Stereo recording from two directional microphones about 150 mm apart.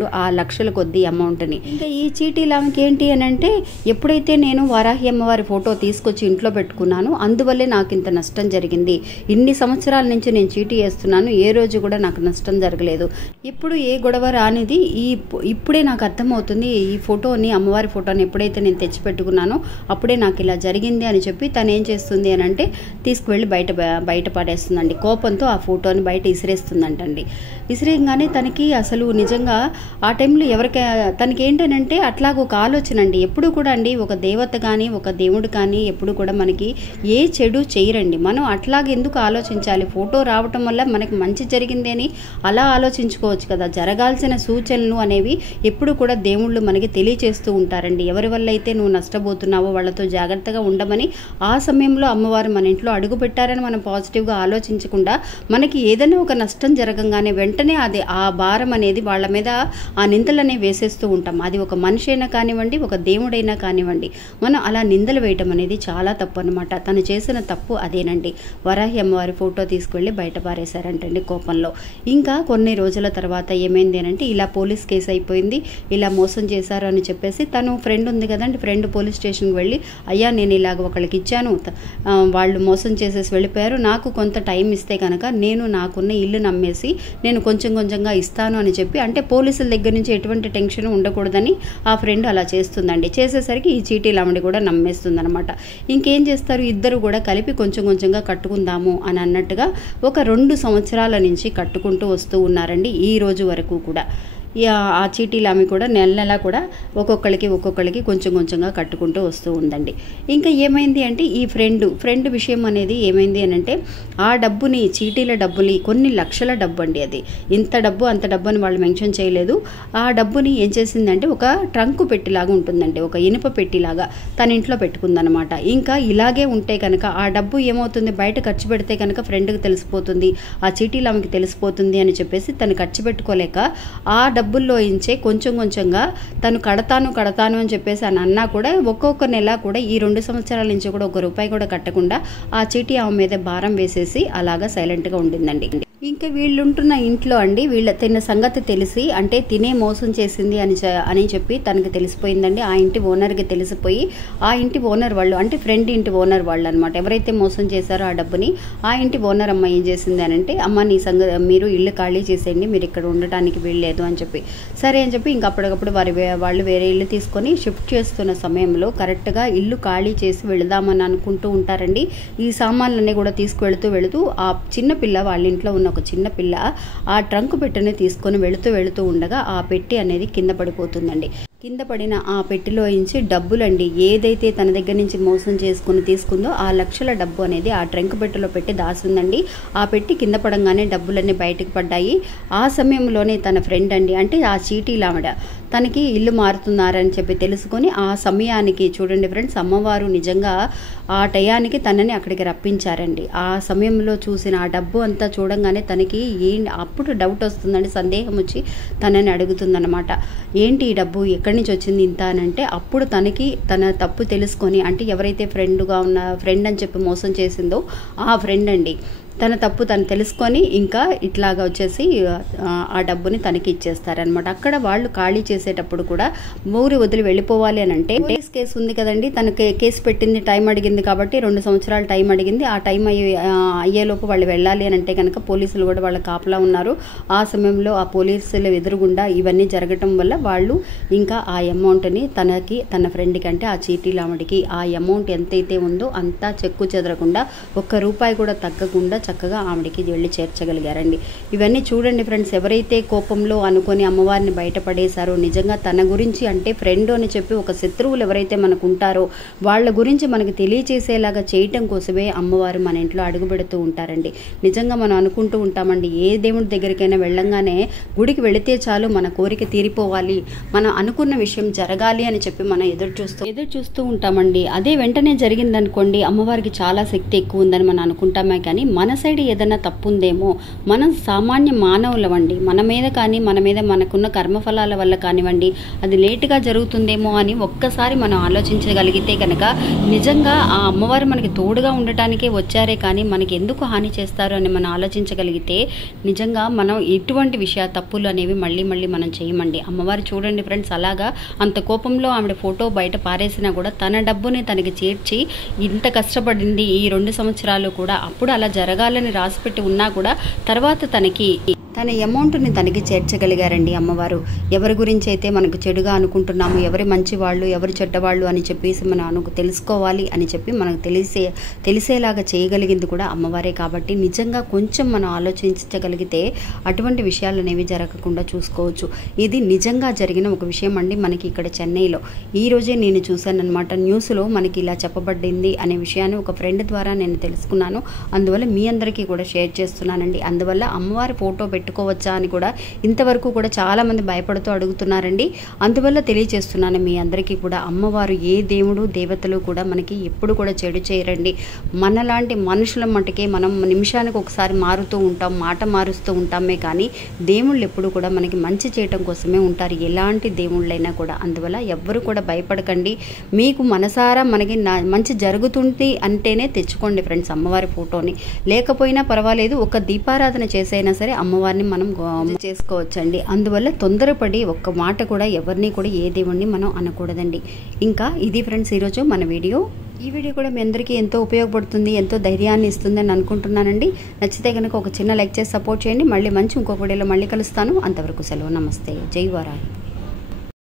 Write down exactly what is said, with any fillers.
ఆ లక్షల కొద్ది అమౌంట్ని. ఇంకా ఈ చీటీలు ఆమెకి ఏంటి అని అంటే, ఎప్పుడైతే నేను వారాహి అమ్మవారి ఫోటో తీసుకొచ్చి ఇంట్లో పెట్టుకున్నాను అందువల్లే నాకు ఇంత నష్టం జరిగింది, ఇన్ని సంవత్సరాల నుంచి నేను చీటీ వేస్తున్నాను ఏ రోజు కూడా నాకు నష్టం జరగలేదు, ఇప్పుడు ఏ గొడవ రానిది ఈ ఇప్పుడే నాకు అర్థమవుతుంది, ఈ ఫోటోని అమ్మవారి ఫోటోని ఎప్పుడైతే నేను తెచ్చి పెట్టుకున్నానో అప్పుడే నాకు ఇలా జరిగింది అని చెప్పి తను ఏం చేస్తుంది అని అంటే తీసుకువెళ్ళి బయట బయట పడేస్తుందండి. కోపంతో ఆ ఫోటోని బయట విసిరేస్తుందంటండి. విసిరేయగానే తనకి అసలు నిజంగా ఆ టైంలో ఎవరికి తనకి ఏంటనంటే అట్లాగ ఒక ఆలోచన అండి. ఎప్పుడు కూడా అండి ఒక దేవత కానీ ఒక దేవుడు కానీ ఎప్పుడు కూడా మనకి ఏ చెడు చేయరండి. మనం అట్లాగే ఎందుకు ఆలోచించాలి, ఫోటో రావటం వల్ల మనకి మంచి జరిగింది అని అలా ఆలోచించుకోవచ్చు కదా. జరగాల్సిన సూచనలు అనేవి ఎప్పుడు కూడా దేవుళ్ళు మనకి తెలియచేస్తూ ఉంటారండి. ఎవరి వల్ల అయితే నువ్వు నష్టపోతున్నావో వాళ్ళతో జాగ్రత్తగా ఉండమని ఆ సమయంలో అమ్మవారు మన ఇంట్లో అడుగు పెట్టారని మనం పాజిటివ్గా ఆలోచించకుండా మనకి ఏదైనా ఒక నష్టం జరగంగానే వెంటనే అది ఆ భారం అనేది వాళ్ళ మీద ఆ నిందలనే వేసేస్తూ ఉంటాం. అది ఒక మనిషి అయినా కానివ్వండి ఒక దేవుడైనా కానివ్వండి మనం అలా నిందలు వేయటం అనేది చాలా తప్పు అనమాట. తను చేసిన తప్పు అదేనండి. వరాహి అమ్మవారి ఫోటో తీసుకువెళ్ళి బయట పారేశారంటండి కోపంలో. ఇంకా కొన్ని రోజుల తర్వాత ఏమైంది అంటే ఇలా పోలీస్ కేసు అయిపోయింది, ఇలా మోసం చేశారు అని చెప్పేసి తను ఫ్రెండ్ ఉంది కదండి, ఫ్రెండ్ పోలీస్ స్టేషన్కి వెళ్ళి అయ్యా నేను ఇలాగ ఒకళ్ళకి ఇచ్చాను, వాళ్ళు మోసం చేసేసి వెళ్ళిపోయారు, నాకు కొంత టైం ఇస్తే కనుక నేను నాకున్న ఇల్లు నమ్మేసి నేను కొంచెం కొంచెంగా ఇస్తాను అని చెప్పి, అంటే పోలీసుల దగ్గర నుంచి ఎటువంటి టెన్షన్ ఉండకూడదని ఆ ఫ్రెండ్ అలా చేస్తుందండి. చేసేసరికి ఈ చీటీలు ఆవిడ కూడా నమ్మేస్తుంది అనమాట. ఇంకేం చేస్తారు, ఇద్దరు కూడా కలిపి కొంచెం కొంచెంగా కట్టుకుందాము అని అన్నట్టుగా ఒక రెండు సంవత్సరాల నుంచి కట్టుకుంటూ వస్తూ ఉన్నారండి ఈ రోజు వరకు కూడా. ఆ చీటీలు ఆమె కూడా నెల నెల కూడా ఒక్కొక్కరికి ఒక్కొక్కరికి కొంచెం కొంచెంగా కట్టుకుంటూ వస్తూ ఉందండి. ఇంకా ఏమైంది అంటే ఈ ఫ్రెండ్ ఫ్రెండ్ విషయం అనేది ఏమైంది అని అంటే ఆ డబ్బుని చీటీల డబ్బుని కొన్ని లక్షల డబ్బు అండి, అది ఇంత డబ్బు అంత డబ్బు అని వాళ్ళు మెన్షన్ చేయలేదు. ఆ డబ్బుని ఏం చేసిందంటే ఒక ట్రంకు పెట్టిలాగా ఉంటుందండి, ఒక ఇనుప పెట్టిలాగా తన ఇంట్లో పెట్టుకుందనమాట. ఇంకా ఇలాగే ఉంటే కనుక ఆ డబ్బు ఏమవుతుంది, బయట ఖర్చు పెడితే కనుక ఫ్రెండ్కి తెలిసిపోతుంది, ఆ చీటీలు ఆమెకి తెలిసిపోతుంది అని చెప్పేసి తను ఖర్చు పెట్టుకోలేక ఆ డబ్బుల్లో ఇంచే కొంచెం కొంచెంగా తను కడతాను కడతాను అని చెప్పేసి అని అన్నా కూడా ఒక్కొక్క నెల కూడా ఈ రెండు సంవత్సరాల నుంచి కూడా ఒక రూపాయి కూడా కట్టకుండా ఆ చీటీ ఆమె మీద భారం వేసేసి అలాగా సైలెంట్గా ఉండిందండి. ఇంకా వీళ్ళుంటున్న ఇంట్లో అండి వీళ్ళ తిన్న సంగతి తెలిసి, అంటే తినే మోసం చేసింది అని అని చెప్పి తనకి తెలిసిపోయిందండి. ఆ ఇంటి ఓనర్కి తెలిసిపోయి ఆ ఇంటి ఓనర్ వాళ్ళు, అంటే ఫ్రెండ్ ఇంటి ఓనర్ వాళ్ళు అనమాట, ఎవరైతే మోసం చేశారో ఆ డబ్బుని ఆ ఇంటి ఓనర్ అమ్మ ఏం చేసింది అని అంటే, అమ్మ నీ సంగ మీరు ఇల్లు ఖాళీ చేసేయండి, మీరు ఇక్కడ ఉండటానికి వీల్లేదు అని చెప్పి సరే అని చెప్పి ఇంకా అప్పటికప్పుడు వారి వాళ్ళు వేరే ఇల్లు తీసుకొని షిఫ్ట్ చేస్తున్న సమయంలో కరెక్ట్గా ఇల్లు ఖాళీ చేసి వెళదామని అనుకుంటూ ఉంటారండి. ఈ సామాన్లన్నీ కూడా తీసుకువెళుతూ వెళుతూ ఆ చిన్న పిల్ల వాళ్ళ ఇంట్లో ఉన్న ఒక చిన్న పిల్ల ఆ ట్రంక్ పెట్టెని తీసుకొని వెళుతూ వెళుతూ ఉండగా ఆ పెట్టి అనేది కింద పడిపోతుందండి. కింద పడిన ఆ పెట్టిలో నుంచి డబ్బులండి ఏదైతే తన దగ్గర నుంచి మోసం చేసుకుని తీసుకుందో ఆ లక్షల డబ్బు అనేది ఆ ట్రంక్ పెట్టెలో పెట్టి దాసిందండి. ఆ పెట్టి కింద పడంగానే డబ్బులన్నీ బయటకు పడ్డాయి. ఆ సమయంలోనే తన ఫ్రెండ్ అండి, అంటే ఆ చీటీలు ఆవిడ తనకి ఇల్లు మారుతున్నారని చెప్పి తెలుసుకొని ఆ సమయానికి చూడండి ఫ్రెండ్స్, అమ్మవారు నిజంగా ఆ టయానికి తనని అక్కడికి రప్పించారండి. ఆ సమయంలో చూసిన ఆ డబ్బు అంతా చూడంగానే తనకి ఏ అప్పుడు డౌట్ వస్తుందండి, సందేహం వచ్చి తనని అడుగుతుందన్నమాట. ఏంటి ఈ డబ్బు ఎక్కడి నుంచి వచ్చింది ఇంత అని అంటే అప్పుడు తనకి తన తప్పు తెలుసుకొని, అంటే ఎవరైతే ఫ్రెండ్గా ఉన్న ఫ్రెండ్ అని చెప్పి మోసం చేసిందో ఆ ఫ్రెండ్ అండి, తన తప్పు తను తెలుసుకొని ఇంకా ఇట్లాగా వచ్చేసి ఆ డబ్బుని తనకి ఇచ్చేస్తారనమాట. అక్కడ వాళ్ళు ఖాళీ చేసేటప్పుడు కూడా ఊరి వదిలి వెళ్ళిపోవాలి అని అంటే పోలీస్ కేసు ఉంది కదండి, తనకి కేసు పెట్టింది, టైం అడిగింది కాబట్టి రెండు సంవత్సరాలు టైం అడిగింది. ఆ టైం అయ్యే అయ్యేలోపు వాళ్ళు వెళ్ళాలి అని అంటే కనుక పోలీసులు కూడా వాళ్ళ కాపలా ఉన్నారు. ఆ సమయంలో ఆ పోలీసులు ఎదురుగుండా ఇవన్నీ జరగటం వల్ల వాళ్ళు ఇంకా ఆ అమౌంట్ని తనకి తన ఫ్రెండ్కి అంటే ఆ చీటీలామడికి ఆ అమౌంట్ ఎంతైతే ఉందో అంతా చెక్కు చెదరకుండా ఒక్క రూపాయి కూడా తగ్గకుండా చక్కగా ఆవిడికి వెళ్ళి చేర్చగలిగారండి. ఇవన్నీ చూడండి ఫ్రెండ్స్, ఎవరైతే కోపంలో అనుకొని అమ్మవారిని బయటపడేశారో నిజంగా తన గురించి అంటే ఫ్రెండ్ అని చెప్పి ఒక శత్రువులు ఎవరైతే మనకు ఉంటారో వాళ్ళ గురించి మనకు తెలియచేసేలాగా చేయటం కోసమే అమ్మవారు మన ఇంట్లో అడుగుపెడుతూ ఉంటారండి. నిజంగా మనం అనుకుంటూ ఉంటామండి, ఏ దేవుడి దగ్గరికైనా వెళ్ళంగానే గుడికి వెళితే చాలు మన కోరిక తీరిపోవాలి, మనం అనుకున్న విషయం జరగాలి అని చెప్పి మనం ఎదురు చూస్తూ ఎదురు చూస్తూ ఉంటామండి. అదే వెంటనే జరిగిందనుకోండి అమ్మవారికి చాలా శక్తి ఎక్కువ ఉందని మనం అనుకుంటామే, కానీ మన సైడ్ ఏదైనా తప్పు ఉందేమో, మనం సామాన్య మానవులవండి, మన మీద కానీ మన మీద మనకున్న కర్మఫలాల వల్ల కానివ్వండి అది లేటుగా జరుగుతుందేమో అని ఒక్కసారి మనం ఆలోచించగలిగితే కనుక నిజంగా ఆ అమ్మవారు మనకి తోడుగా ఉండటానికే వచ్చారే కానీ మనకి ఎందుకు హాని చేస్తారు అని మనం ఆలోచించగలిగితే నిజంగా మనం ఇటువంటి విషయ తప్పులు అనేవి మళ్ళీ మళ్ళీ మనం చేయమండి. అమ్మవారు చూడండి ఫ్రెండ్స్, అలాగా అంత కోపంలో ఆవిడ ఫోటో బయట పారేసినా కూడా తన డబ్బుని తనకి చేర్చి ఇంత కష్టపడింది ఈ రెండు సంవత్సరాలు కూడా, అప్పుడు అలా జరగాలని రాసిపెట్టి ఉన్నా కూడా తర్వాత తనకి తన అమౌంట్ని తనకి చేర్చగలిగారండి అమ్మవారు. ఎవరి గురించి అయితే మనకు చెడుగా అనుకుంటున్నాము, ఎవరి మంచి వాళ్ళు ఎవరు చెడ్డవాళ్ళు అని చెప్పేసి మనం అనుకు తెలుసుకోవాలి అని చెప్పి మనకు తెలిసే తెలిసేలాగా చేయగలిగింది కూడా అమ్మవారే. కాబట్టి నిజంగా కొంచెం మనం ఆలోచించగలిగితే అటువంటి విషయాలు అనేవి జరగకుండా చూసుకోవచ్చు. ఇది నిజంగా జరిగిన ఒక విషయం అండి. మనకి ఇక్కడ చెన్నైలో ఈ రోజే నేను చూశాను అనమాట, న్యూస్లో మనకి ఇలా చెప్పబడింది అనే విషయాన్ని ఒక ఫ్రెండ్ ద్వారా నేను తెలుసుకున్నాను. అందువల్ల మీ అందరికీ కూడా షేర్ చేస్తున్నానండి. అందువల్ల అమ్మవారి ఫోటో పెట్టుకోవచ్చా అని కూడా ఇంతవరకు కూడా చాలామంది భయపడుతూ అడుగుతున్నారండి. అందువల్ల తెలియజేస్తున్నాను మీ అందరికీ కూడా, అమ్మవారు ఏ దేవుడు దేవతలు కూడా మనకి ఎప్పుడు కూడా చెడు చేయరండి. మనలాంటి మనుషుల మటుకే మనం నిమిషానికి ఒకసారి మారుతూ ఉంటాం, మాట మారుస్తూ ఉంటామే, కానీ దేవుళ్ళు ఎప్పుడు కూడా మనకి మంచి చేయటం కోసమే ఉంటారు, ఎలాంటి దేవుళ్ళైనా కూడా. అందువల్ల ఎవ్వరు కూడా భయపడకండి. మీకు మనసారా మనకి మంచి జరుగుతుంది అంటేనే తెచ్చుకోండి ఫ్రెండ్స్ అమ్మవారి ఫోటోని. లేకపోయినా పర్వాలేదు, ఒక దీపారాధన చేసైనా సరే అమ్మవారిని మనం చేసుకోవచ్చండి. అందువల్ల తొందరపడి ఒక్క మాట కూడా ఎవరిని కూడా ఏ దేవుణ్ణి మనం అనకూడదండి. ఇంకా ఇది ఫ్రెండ్స్ ఈరోజు మన వీడియో. ఈ వీడియో కూడా మీ అందరికీ ఎంతో ఉపయోగపడుతుంది, ఎంతో ధైర్యాన్ని ఇస్తుందని అనుకుంటున్నానండి. నచ్చితే కనుక ఒక చిన్న లైక్ చేసి సపోర్ట్ చేయండి. మళ్ళీ మంచి ఇంకొక వీడియోలో మళ్ళీ కలుస్తాను. అంతవరకు సెలవు, నమస్తే, జై వారాహి.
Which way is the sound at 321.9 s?
15° left (ahead or behind).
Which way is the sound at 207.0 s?
10° left (ahead or behind).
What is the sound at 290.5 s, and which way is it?
A woman's voice, 5° left (ahead or behind).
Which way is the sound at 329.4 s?
15° left (ahead or behind).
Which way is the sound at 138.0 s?
10° left (ahead or behind).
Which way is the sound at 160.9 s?
15° left (ahead or behind).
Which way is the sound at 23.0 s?
10° left (ahead or behind).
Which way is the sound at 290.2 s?
25° left (ahead or behind).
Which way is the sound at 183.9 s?
10° left (ahead or behind).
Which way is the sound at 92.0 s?
10° left (ahead or behind).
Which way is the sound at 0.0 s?
10° left (ahead or behind).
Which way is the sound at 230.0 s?
15° left (ahead or behind).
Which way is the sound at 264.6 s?
10° left (ahead or behind).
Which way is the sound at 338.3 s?
15° left (ahead or behind).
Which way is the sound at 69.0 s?
5° left (ahead or behind).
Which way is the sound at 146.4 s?
15° left (ahead or behind).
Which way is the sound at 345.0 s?
10° left (ahead or behind).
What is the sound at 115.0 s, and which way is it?
Speech, 10° left (ahead or behind).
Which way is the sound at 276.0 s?
5° left (ahead or behind).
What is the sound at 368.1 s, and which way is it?
Speech, 10° left (ahead or behind).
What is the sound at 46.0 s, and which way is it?
A woman's voice, 10° left (ahead or behind).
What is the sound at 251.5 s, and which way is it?
A woman's voice, 10° left (ahead or behind).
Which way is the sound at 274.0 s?
5° left (ahead or behind).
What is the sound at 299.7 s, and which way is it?
A woman's voice, 5° left (ahead or behind).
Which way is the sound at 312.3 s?
5° left (ahead or behind).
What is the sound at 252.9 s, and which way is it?
A woman's voice, 5° left (ahead or behind).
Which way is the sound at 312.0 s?
15° left (ahead or behind).